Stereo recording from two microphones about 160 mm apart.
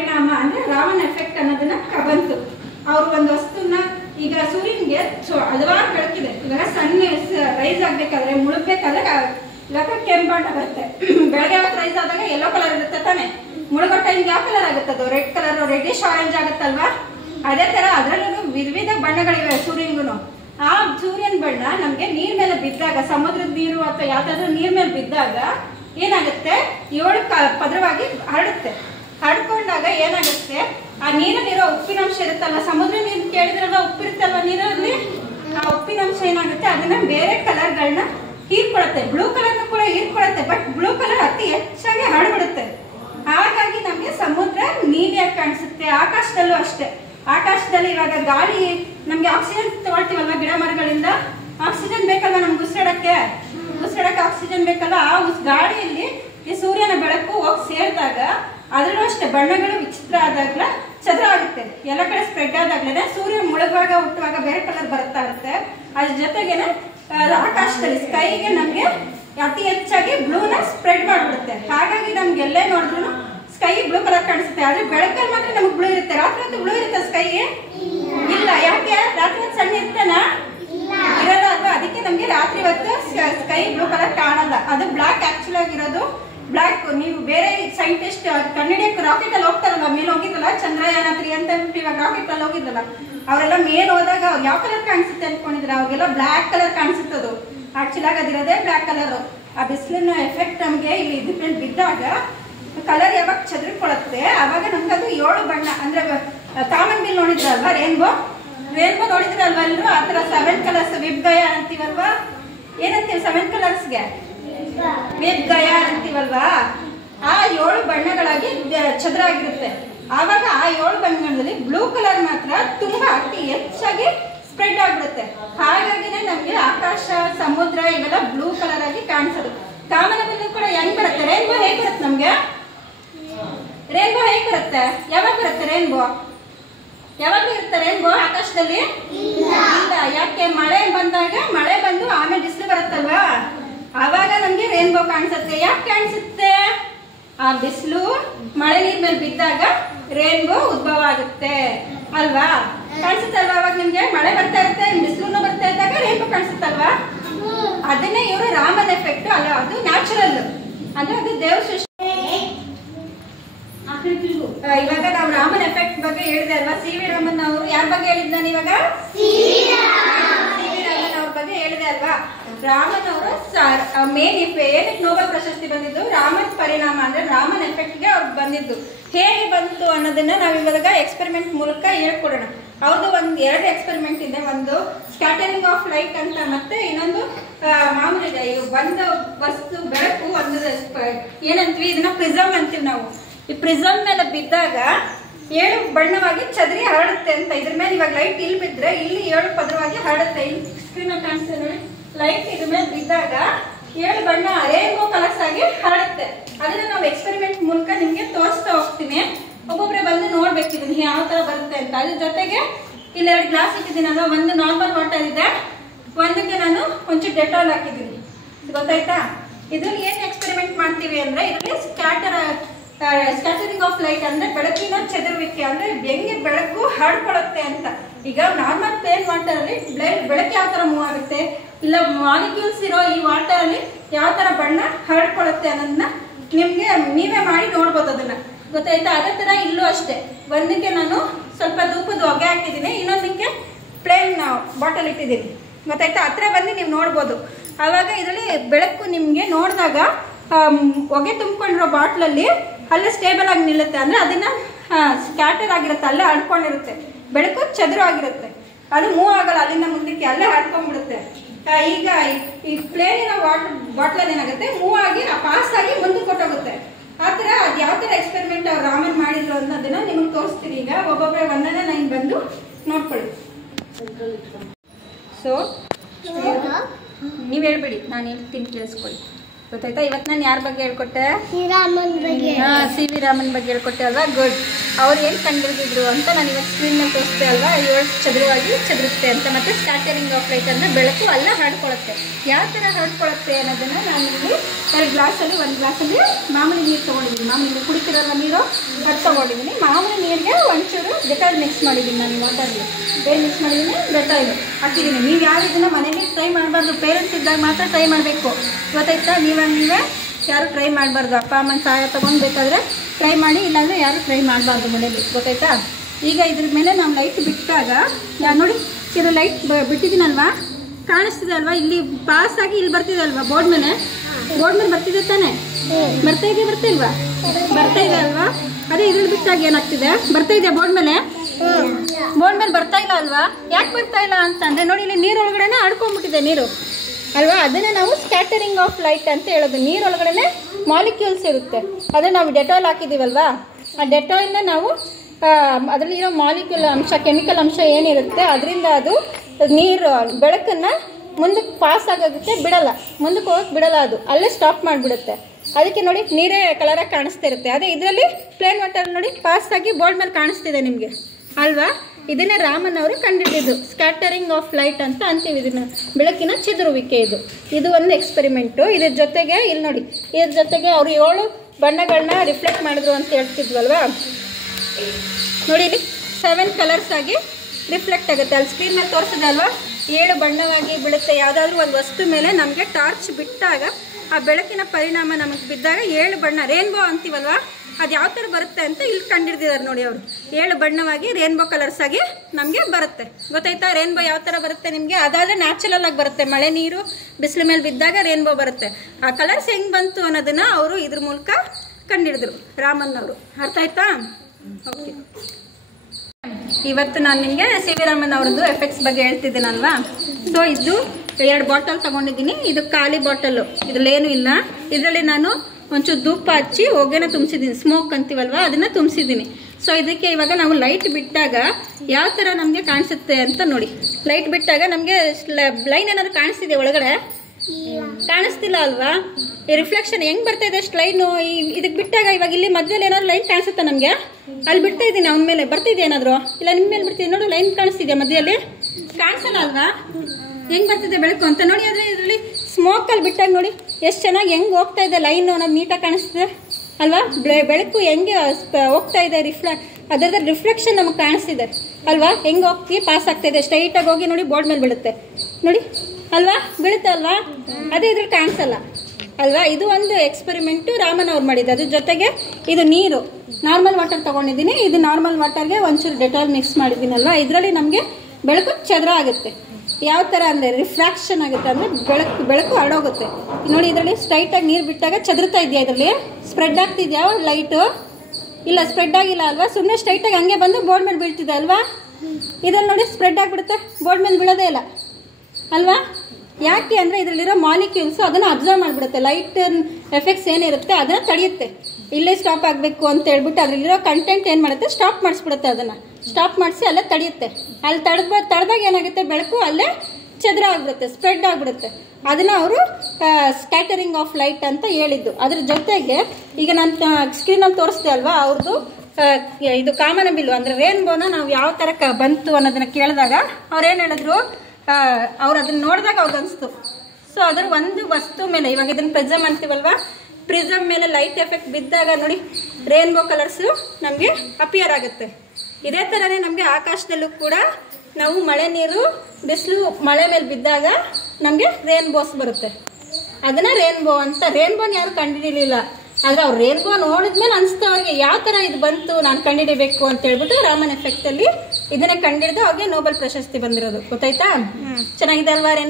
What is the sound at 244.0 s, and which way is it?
A woman's voice, 20° right (ahead or behind).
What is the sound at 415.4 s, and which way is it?
A woman's voice, 20° right (ahead or behind).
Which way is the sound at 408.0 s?
Centre (ahead or behind).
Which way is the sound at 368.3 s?
15° right (ahead or behind).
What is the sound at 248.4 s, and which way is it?
A woman's voice, centre (ahead or behind).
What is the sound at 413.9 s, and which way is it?
A woman's voice, centre (ahead or behind).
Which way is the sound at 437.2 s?
90° right.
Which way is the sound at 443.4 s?
15° right (ahead or behind).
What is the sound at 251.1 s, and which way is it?
A woman's voice, centre (ahead or behind).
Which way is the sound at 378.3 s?
20° left (ahead or behind).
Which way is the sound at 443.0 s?
Centre (ahead or behind).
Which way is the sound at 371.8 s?
10° right (ahead or behind).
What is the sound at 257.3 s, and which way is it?
A woman's voice, centre (ahead or behind).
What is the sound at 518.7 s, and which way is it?
A woman's voice, 30° left (ahead or behind).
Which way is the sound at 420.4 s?
15° right (ahead or behind).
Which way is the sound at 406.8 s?
10° left (ahead or behind).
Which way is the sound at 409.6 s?
10° right (ahead or behind).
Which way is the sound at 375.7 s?
Centre (ahead or behind).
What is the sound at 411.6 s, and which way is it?
A woman's voice, 20° right (ahead or behind).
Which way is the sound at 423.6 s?
5° right (ahead or behind).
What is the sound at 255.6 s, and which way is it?
A woman's voice, 15° left (ahead or behind).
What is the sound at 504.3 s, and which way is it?
A woman's voice, 20° right (ahead or behind).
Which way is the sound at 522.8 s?
35° left (ahead or behind).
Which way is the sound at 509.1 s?
Centre (ahead or behind).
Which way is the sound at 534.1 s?
20° left (ahead or behind).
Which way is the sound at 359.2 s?
15° right (ahead or behind).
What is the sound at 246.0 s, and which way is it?
A woman's voice, centre (ahead or behind).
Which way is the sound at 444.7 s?
15° right (ahead or behind).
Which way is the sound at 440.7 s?
65° left (ahead or behind).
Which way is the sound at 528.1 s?
35° left (ahead or behind).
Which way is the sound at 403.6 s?
80° left.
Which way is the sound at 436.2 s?
75° right (ahead or behind).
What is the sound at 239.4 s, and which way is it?
A woman's voice, centre (ahead or behind).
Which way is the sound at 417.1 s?
5° right (ahead or behind).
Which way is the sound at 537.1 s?
35° left (ahead or behind).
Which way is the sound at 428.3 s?
10° right (ahead or behind).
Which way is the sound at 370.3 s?
30° right (ahead or behind).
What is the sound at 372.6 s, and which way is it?
A woman's voice, centre (ahead or behind).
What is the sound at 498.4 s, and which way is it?
A woman's voice, 20° right (ahead or behind).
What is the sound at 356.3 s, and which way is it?
A woman's voice, 15° right (ahead or behind).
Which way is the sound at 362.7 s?
25° right (ahead or behind).